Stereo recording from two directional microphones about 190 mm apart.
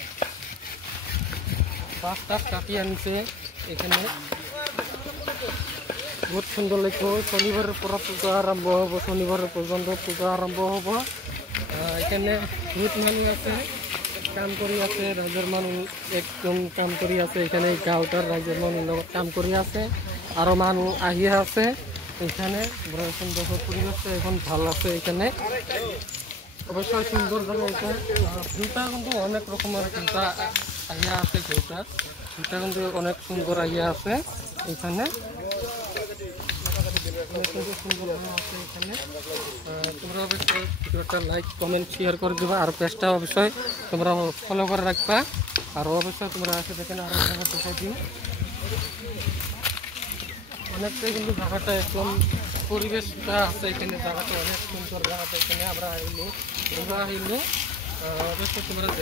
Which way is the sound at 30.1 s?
65° left (ahead or behind).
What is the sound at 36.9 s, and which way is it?
Speech, 45° left (ahead or behind).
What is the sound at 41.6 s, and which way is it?
Speech, 35° right (ahead or behind).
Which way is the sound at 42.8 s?
Centre (ahead or behind).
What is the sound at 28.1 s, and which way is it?
Speech, 35° left (ahead or behind).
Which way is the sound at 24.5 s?
15° right (ahead or behind).